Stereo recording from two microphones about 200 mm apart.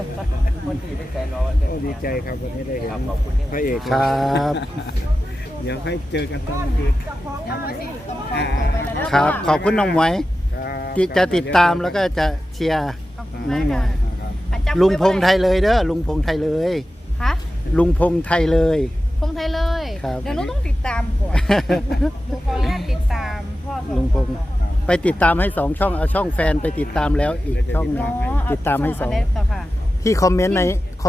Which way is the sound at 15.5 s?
Centre (ahead or behind).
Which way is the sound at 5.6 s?
60° left (ahead or behind).